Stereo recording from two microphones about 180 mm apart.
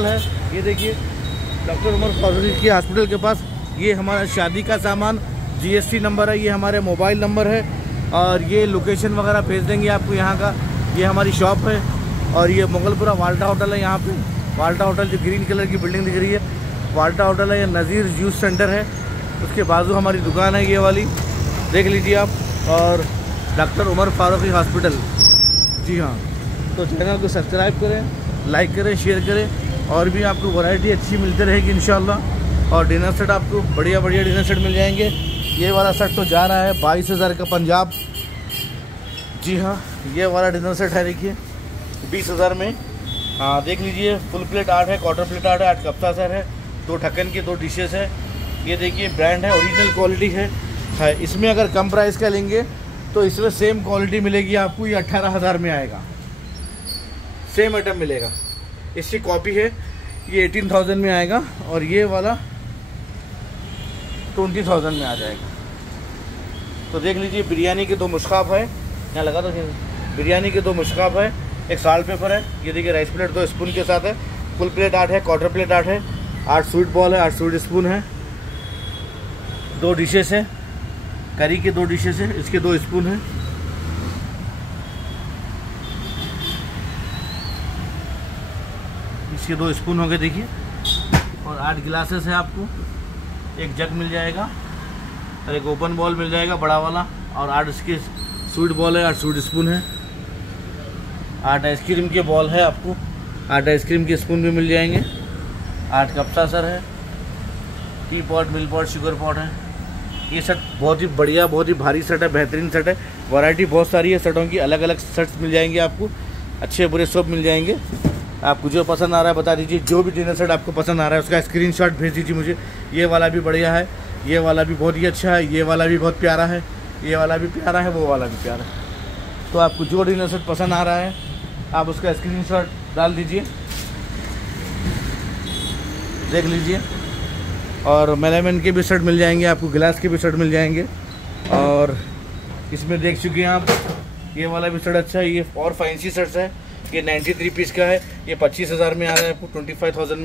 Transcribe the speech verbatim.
है। ये देखिए डॉक्टर उमर फारूकी हॉस्पिटल के पास ये हमारा शादी का सामान, जीएसटी नंबर है, ये हमारे मोबाइल नंबर है और ये लोकेशन वगैरह भेज देंगे आपको यहाँ का। ये हमारी शॉप है और ये मुगलपुरा वाल्टा होटल है। यहाँ पे वाल्टा होटल जो ग्रीन कलर की बिल्डिंग दिख रही है वाल्टा होटल है। ये नज़ीर जूस सेंटर है, उसके बाजू हमारी दुकान है ये वाली, देख लीजिए आप। और डॉक्टर उमर फारूकी हॉस्पिटल, जी हाँ। तो चैनल को सब्सक्राइब करें, लाइक करें, शेयर करें और भी आपको वैरायटी अच्छी मिलती रहेगी इंशाल्लाह। और डिनर सेट आपको बढ़िया बढ़िया डिनर सेट मिल जाएंगे। ये वाला सेट तो जा रहा है बाईस हज़ार का पंजाब, जी हाँ। ये वाला डिनर सेट है देखिए बीस हज़ार में, हाँ देख लीजिए। फुल प्लेट आठ है, क्वार्टर प्लेट आठ है, आठ कप्ता सर है, दो ढक्कन के दो डिशेस है। ये देखिए ब्रांड है, ओरिजिनल क्वालिटी है है इसमें अगर कम प्राइस का लेंगे तो इसमें सेम क्वालिटी मिलेगी आपको, ये अट्ठारह हज़ार में आएगा, सेम आइटम मिलेगा। इसकी कॉपी है, ये एटीन थाउजेंड में आएगा और ये वाला ट्वेंटी थाउजेंड में आ जाएगा। तो देख लीजिए बिरयानी के दो मुश्काफ है, यहाँ लगा दो, बिरयानी के दो मुश्काफ है, एक साल्ट पेपर है। ये देखिए राइस प्लेट दो स्पून के साथ है, फुल प्लेट आठ है, क्वार्टर प्लेट आठ है, आठ स्वीट बॉल है, आठ स्वीट स्पून है, दो डिशेस है, करी के दो डिशेस है, इसके दो स्पून है। इसके दो स्पून हो गए देखिए। और आठ गिलासेस है, आपको एक जग मिल जाएगा और एक ओपन बॉल मिल जाएगा बड़ा वाला। और आठ इसके स्वीट बॉल है, आठ स्वीट स्पून है, आठ आइसक्रीम के बॉल है, आपको आठ आइसक्रीम के स्पून भी मिल जाएंगे, आठ कप्ता सर है, T pot, milk pot, sugar pot है। ये सेट बहुत ही बढ़िया, बहुत ही भारी सेट है, बेहतरीन सेट है। वैरायटी बहुत सारी है सेटों की, अलग अलग सेट्स मिल जाएंगे आपको, अच्छे बुरे सब मिल जाएंगे। आपको जो पसंद आ रहा है बता दीजिए, जो भी डिनर सेट आपको पसंद आ रहा है उसका स्क्रीनशॉट भेज दीजिए मुझे। ये वाला भी बढ़िया है, ये वाला भी बहुत ही अच्छा है, ये वाला भी बहुत प्यारा है, ये वाला भी प्यारा है, वो वाला भी प्यारा है। तो आपको जो डिनर सेट पसंद आ रहा है आप उसका स्क्रीनशॉट डाल दीजिए, देख लीजिए। और मेलामिन के भी सेट मिल जाएंगे आपको, गिलास के भी सेट मिल जाएंगे। और इसमें देख चुके हैं आप, ये वाला भी सेट अच्छा है, ये और फैंसी सेट्स है। ये नाइन्टी थ्री पीस का है, ये पच्चीस हज़ार में आ रहा है आपको, ट्वेंटी फाइव थाउजेंड में।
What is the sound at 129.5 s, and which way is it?
Speech, 10° left (ahead or behind).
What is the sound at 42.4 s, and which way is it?
Speech, centre (ahead or behind).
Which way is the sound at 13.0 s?
5° left (ahead or behind).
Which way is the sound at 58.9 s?
5° left (ahead or behind).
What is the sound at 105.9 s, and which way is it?
Speech, 20° right (ahead or behind).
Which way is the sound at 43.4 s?
Centre (ahead or behind).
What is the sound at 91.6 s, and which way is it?
Speech, 10° right (ahead or behind).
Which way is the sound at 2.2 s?
15° left (ahead or behind).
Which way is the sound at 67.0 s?
Centre (ahead or behind).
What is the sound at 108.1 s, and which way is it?
A man's voice, 25° right (ahead or behind).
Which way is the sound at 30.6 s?
15° left (ahead or behind).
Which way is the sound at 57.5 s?
Centre (ahead or behind).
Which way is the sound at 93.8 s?
10° right (ahead or behind).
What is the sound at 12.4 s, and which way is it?
Speech, 10° right (ahead or behind).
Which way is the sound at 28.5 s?
5° left (ahead or behind).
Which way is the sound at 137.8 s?
Centre (ahead or behind).